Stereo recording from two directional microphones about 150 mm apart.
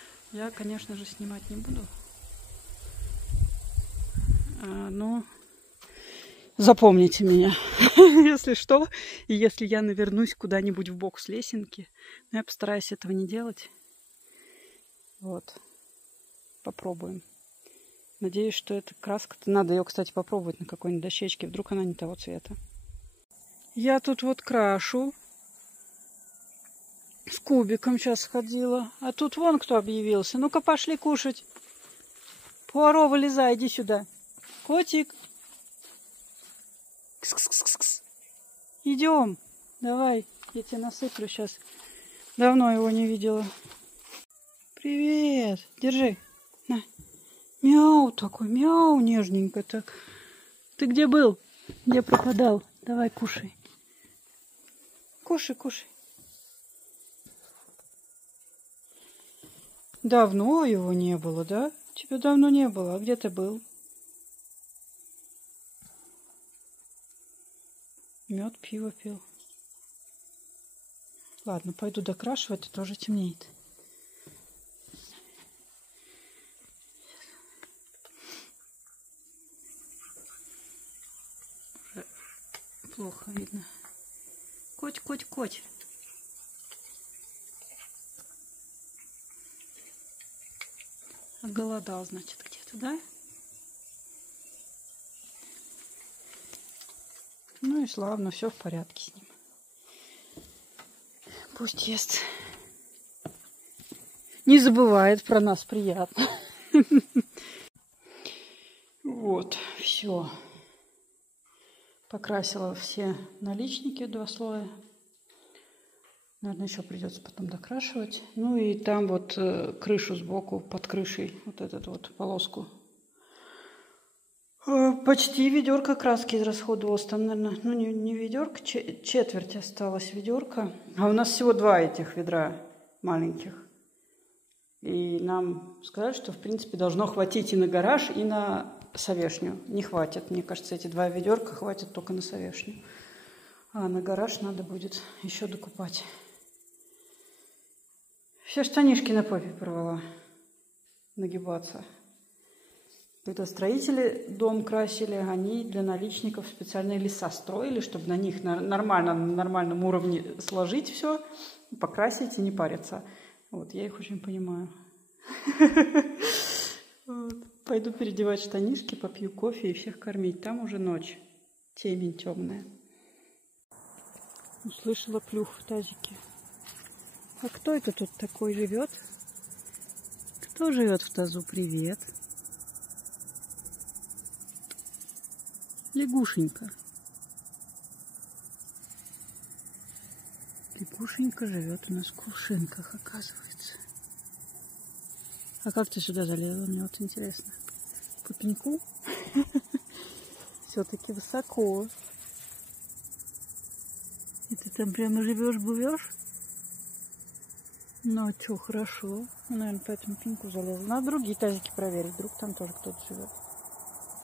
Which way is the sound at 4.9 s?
10° right (ahead or behind).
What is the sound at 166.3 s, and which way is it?
Gasp, 20° right (ahead or behind).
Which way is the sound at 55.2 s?
5° right (ahead or behind).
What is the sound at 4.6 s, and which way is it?
Speech, 5° left (ahead or behind).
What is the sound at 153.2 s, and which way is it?
A woman's voice, 20° right (ahead or behind).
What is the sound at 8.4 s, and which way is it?
Speech, 25° left (ahead or behind).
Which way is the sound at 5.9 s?
10° right (ahead or behind).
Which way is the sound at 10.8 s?
Centre (ahead or behind).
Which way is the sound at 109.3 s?
10° right (ahead or behind).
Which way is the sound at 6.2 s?
5° left (ahead or behind).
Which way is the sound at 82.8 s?
Centre (ahead or behind).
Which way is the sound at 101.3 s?
25° right (ahead or behind).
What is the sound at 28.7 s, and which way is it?
Speech, 10° right (ahead or behind).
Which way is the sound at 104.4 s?
25° right (ahead or behind).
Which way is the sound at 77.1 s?
5° right (ahead or behind).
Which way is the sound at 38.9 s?
10° left (ahead or behind).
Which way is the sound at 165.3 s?
10° right (ahead or behind).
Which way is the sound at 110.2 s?
20° right (ahead or behind).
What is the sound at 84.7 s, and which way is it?
Cricket, 5° left (ahead or behind).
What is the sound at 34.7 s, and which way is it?
Speech, 40° left (ahead or behind).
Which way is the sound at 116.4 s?
15° right (ahead or behind).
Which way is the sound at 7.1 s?
25° right (ahead or behind).